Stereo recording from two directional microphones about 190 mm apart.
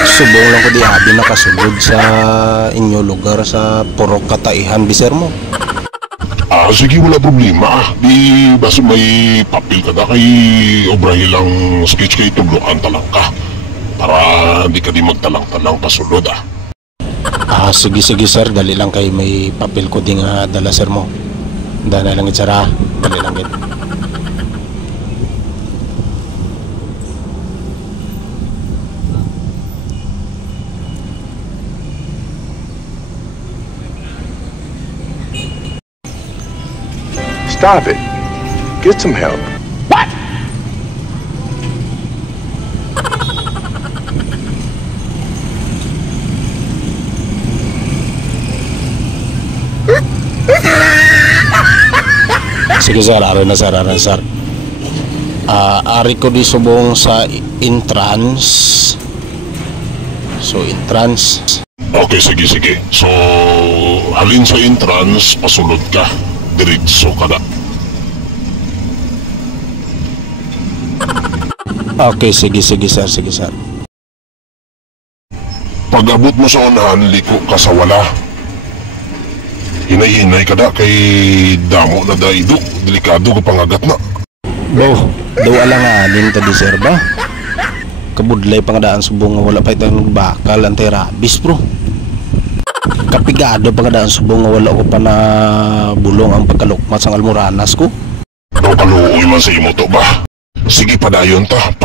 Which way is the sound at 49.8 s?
Centre (ahead or behind).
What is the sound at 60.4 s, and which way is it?
Speech, 25° right (ahead or behind).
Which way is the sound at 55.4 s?
30° right (ahead or behind).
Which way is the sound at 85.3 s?
Centre (ahead or behind).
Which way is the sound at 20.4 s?
25° right (ahead or behind).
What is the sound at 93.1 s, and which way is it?
Speech, 45° right (ahead or behind).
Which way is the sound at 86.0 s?
Centre (ahead or behind).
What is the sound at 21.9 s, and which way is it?
A man's voice, 30° right (ahead or behind).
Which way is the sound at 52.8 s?
30° right (ahead or behind).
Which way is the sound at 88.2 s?
40° right (ahead or behind).